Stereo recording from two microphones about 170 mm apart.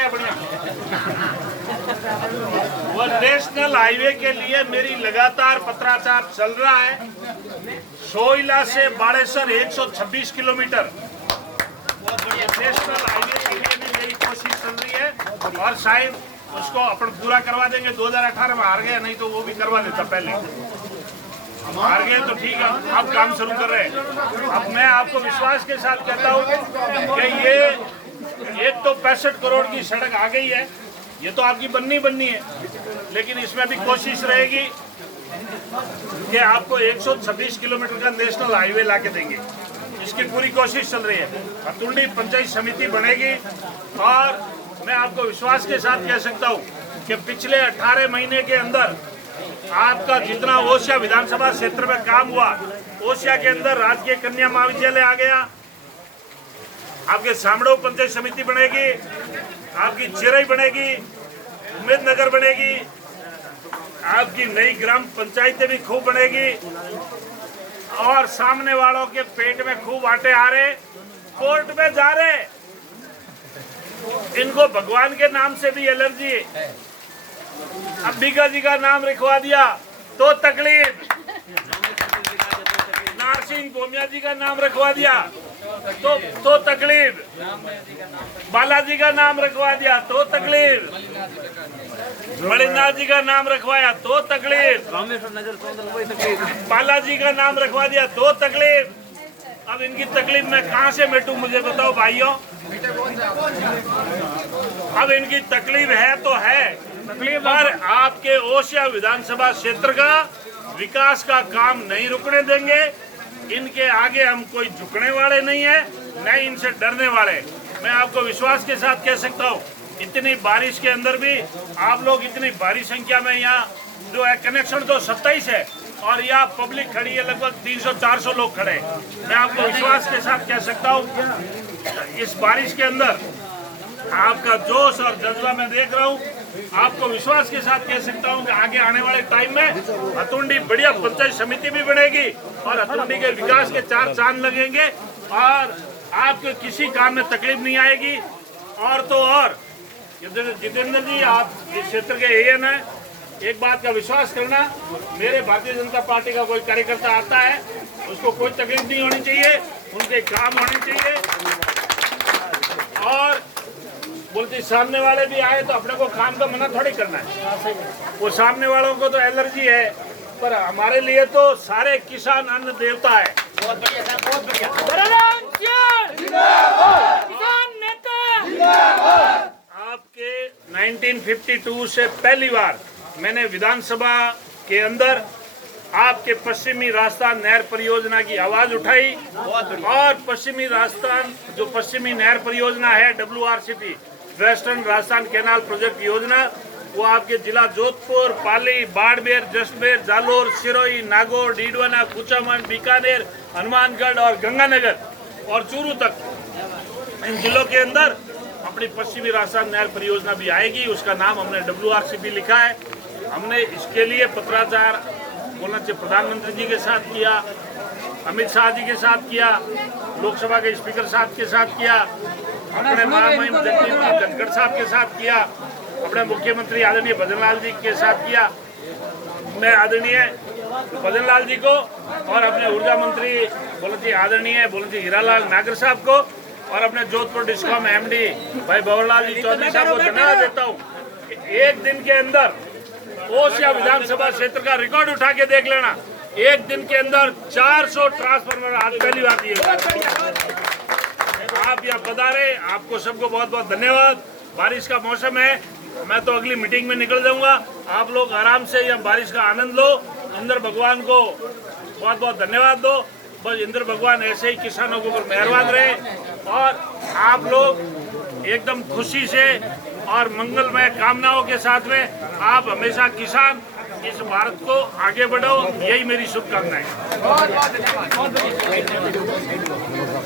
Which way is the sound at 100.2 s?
10° right (ahead or behind).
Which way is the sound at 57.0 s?
15° right (ahead or behind).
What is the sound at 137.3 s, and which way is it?
A man's voice, 30° left (ahead or behind).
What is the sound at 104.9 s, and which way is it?
A man's voice, 10° right (ahead or behind).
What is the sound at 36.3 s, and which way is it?
A man's voice, 20° right (ahead or behind).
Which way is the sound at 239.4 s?
35° right (ahead or behind).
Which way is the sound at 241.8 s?
15° right (ahead or behind).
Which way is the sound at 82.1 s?
40° right (ahead or behind).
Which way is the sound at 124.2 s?
10° right (ahead or behind).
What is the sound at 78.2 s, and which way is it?
A man's voice, 10° right (ahead or behind).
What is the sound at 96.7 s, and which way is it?
A man's voice, 10° right (ahead or behind).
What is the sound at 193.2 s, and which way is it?
A man's voice, 15° right (ahead or behind).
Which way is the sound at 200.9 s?
70° left (ahead or behind).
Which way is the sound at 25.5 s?
15° right (ahead or behind).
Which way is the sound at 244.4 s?
5° right (ahead or behind).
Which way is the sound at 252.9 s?
5° right (ahead or behind).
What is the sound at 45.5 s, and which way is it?
A man's voice, 10° right (ahead or behind).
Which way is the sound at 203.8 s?
5° right (ahead or behind).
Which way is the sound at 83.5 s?
25° right (ahead or behind).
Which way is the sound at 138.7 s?
55° left (ahead or behind).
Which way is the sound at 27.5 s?
10° right (ahead or behind).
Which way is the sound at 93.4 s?
Centre (ahead or behind).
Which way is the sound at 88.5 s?
15° right (ahead or behind).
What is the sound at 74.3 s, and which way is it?
A man's voice, 10° right (ahead or behind).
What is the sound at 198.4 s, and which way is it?
A man's voice, 10° right (ahead or behind).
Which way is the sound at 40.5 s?
15° right (ahead or behind).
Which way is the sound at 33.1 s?
10° right (ahead or behind).